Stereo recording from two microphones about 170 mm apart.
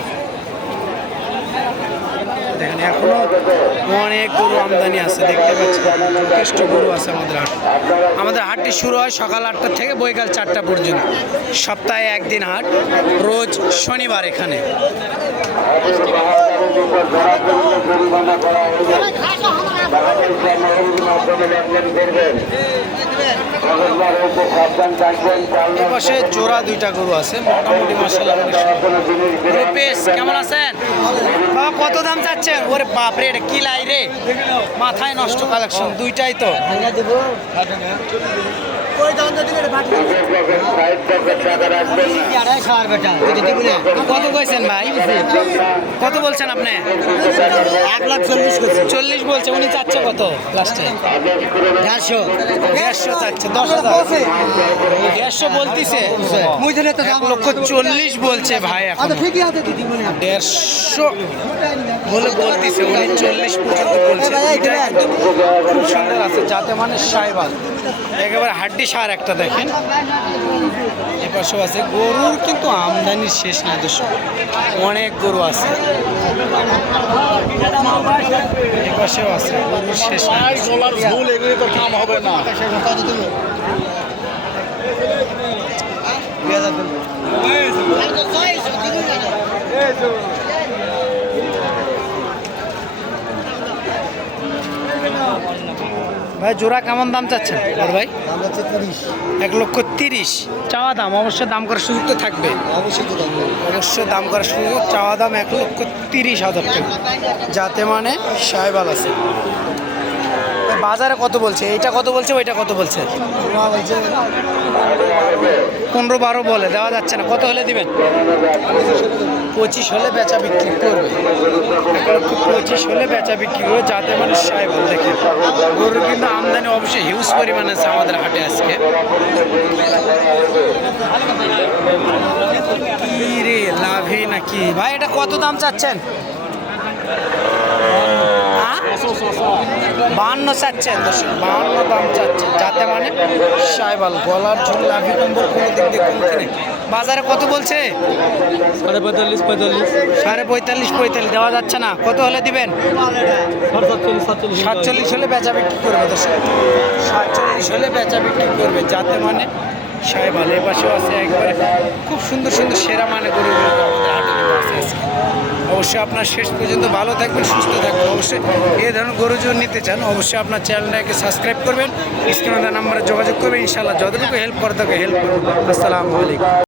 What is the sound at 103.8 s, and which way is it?
Speech, 20° right (ahead or behind).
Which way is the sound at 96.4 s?
5° right (ahead or behind).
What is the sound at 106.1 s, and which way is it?
Speech, 5° right (ahead or behind).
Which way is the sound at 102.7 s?
70° right (ahead or behind).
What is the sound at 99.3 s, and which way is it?
Speech, 5° right (ahead or behind).